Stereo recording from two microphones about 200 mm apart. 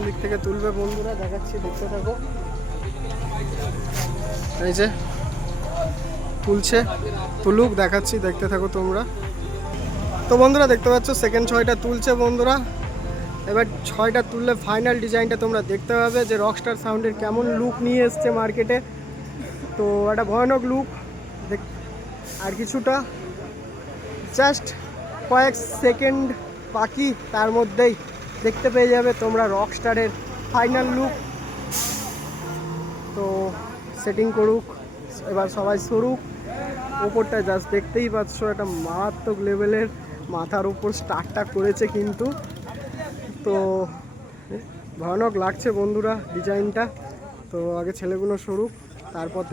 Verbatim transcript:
দিক থেকে তুলবে বন্ধুরা, দেখাচ্ছি, দেখতে থাকো। এই যে তুলছে, তুলুক, দেখাচ্ছি, দেখতে থাকো তোমরা। তো বন্ধুরা দেখতে পাচ্ছ সেকেন্ড ছয়টা তুলছে বন্ধুরা। এবার ছয়টা তুললে ফাইনাল ডিজাইনটা তোমরা দেখতে পাবে যে রকস্টার সাউন্ডের কেমন লুক নিয়ে এসছে মার্কেটে। তো একটা ভয়ানক লুক আর কিছুটা, জাস্ট কয়েক সেকেন্ড বাকি, তার মধ্যেই দেখতে পেয়ে যাবে তোমরা রকস্টারের ফাইনাল লুক। তো সেটিং করুক, এবার সবাই সরুক। ওপরটা জাস্ট দেখতেই পাচ্ছ একটা মারাত্মক লেভেলের মাথার উপর স্টার্টটা করেছে কিন্তু। তো ভয়ানক লাগছে বন্ধুরা ডিজাইনটা। তো আগে ছেলেগুলো সরুক, তারপর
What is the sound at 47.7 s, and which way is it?
Speech, centre (ahead or behind).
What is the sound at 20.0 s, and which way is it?
Speech, 10° left (ahead or behind).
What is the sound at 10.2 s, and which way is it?
Speech, 5° right (ahead or behind).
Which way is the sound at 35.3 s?
15° left (ahead or behind).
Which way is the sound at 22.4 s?
15° left (ahead or behind).